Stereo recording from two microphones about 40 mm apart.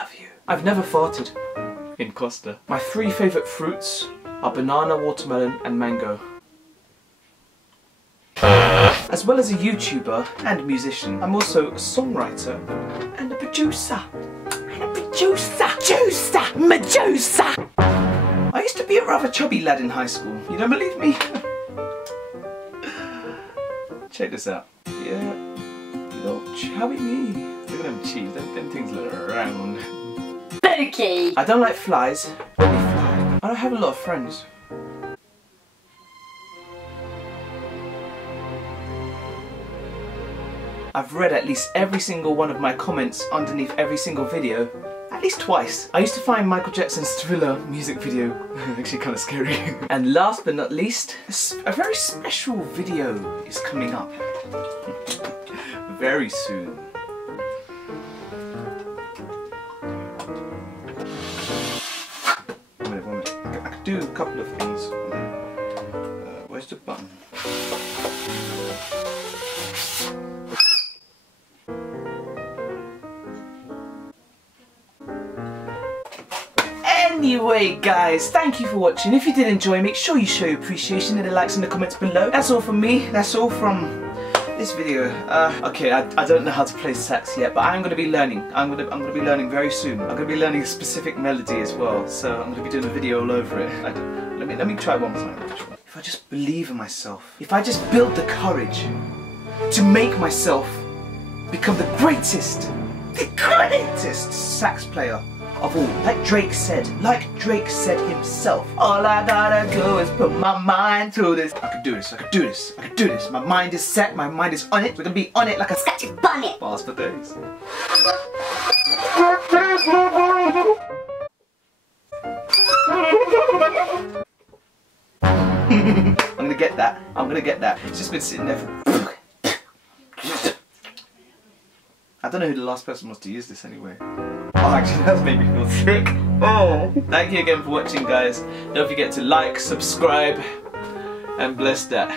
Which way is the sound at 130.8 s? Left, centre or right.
Centre.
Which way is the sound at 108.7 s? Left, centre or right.
Centre.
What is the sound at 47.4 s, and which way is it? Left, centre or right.
Speech, centre.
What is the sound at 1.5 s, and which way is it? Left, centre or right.
Music, centre.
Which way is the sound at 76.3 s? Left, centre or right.
Centre.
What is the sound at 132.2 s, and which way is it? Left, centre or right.
Speech, centre.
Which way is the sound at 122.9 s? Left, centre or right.
Centre.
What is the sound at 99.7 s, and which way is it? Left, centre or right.
Speech, centre.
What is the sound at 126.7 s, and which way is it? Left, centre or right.
Speech, centre.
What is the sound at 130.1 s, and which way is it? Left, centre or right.
Sneeze, centre.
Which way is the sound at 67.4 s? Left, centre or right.
Centre.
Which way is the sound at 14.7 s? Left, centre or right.
Centre.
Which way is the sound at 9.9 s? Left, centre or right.
Centre.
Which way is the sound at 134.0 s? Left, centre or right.
Left.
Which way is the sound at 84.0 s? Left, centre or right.
Centre.